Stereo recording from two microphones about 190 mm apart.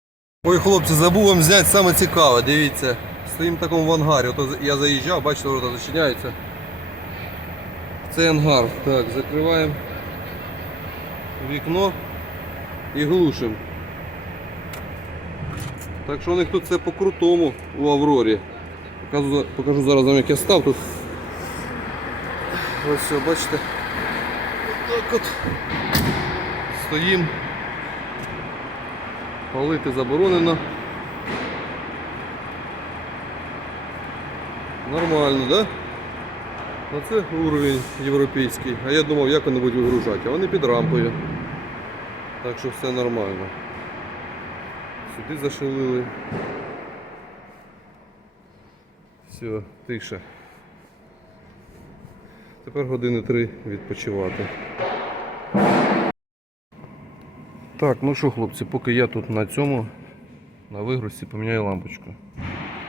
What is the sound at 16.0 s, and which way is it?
Speech, 5° left (ahead or behind).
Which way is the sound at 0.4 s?
15° right (ahead or behind).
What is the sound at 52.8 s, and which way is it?
Speech, 15° right (ahead or behind).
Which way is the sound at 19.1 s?
15° right (ahead or behind).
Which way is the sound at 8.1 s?
30° right (ahead or behind).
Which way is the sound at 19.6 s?
25° right (ahead or behind).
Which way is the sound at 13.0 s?
5° right (ahead or behind).